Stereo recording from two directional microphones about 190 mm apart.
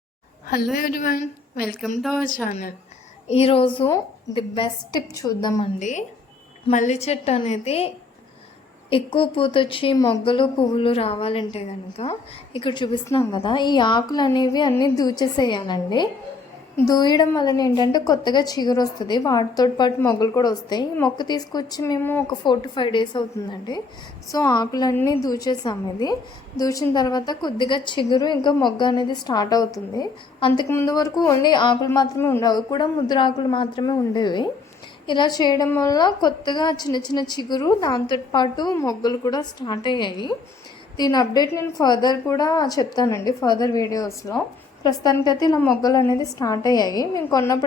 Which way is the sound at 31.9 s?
10° left (ahead or behind).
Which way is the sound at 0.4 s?
50° left (ahead or behind).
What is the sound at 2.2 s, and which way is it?
A woman's voice, 45° left (ahead or behind).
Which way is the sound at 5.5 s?
35° left (ahead or behind).